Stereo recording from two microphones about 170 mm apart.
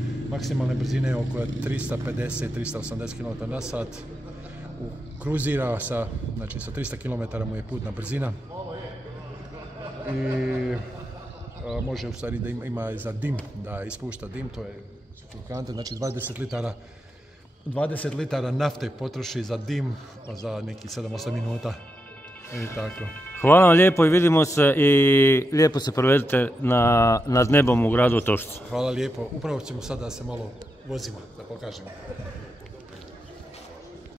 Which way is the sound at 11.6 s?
Centre (ahead or behind).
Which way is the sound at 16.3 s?
5° right (ahead or behind).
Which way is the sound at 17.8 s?
10° left (ahead or behind).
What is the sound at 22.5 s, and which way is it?
Speech, 15° left (ahead or behind).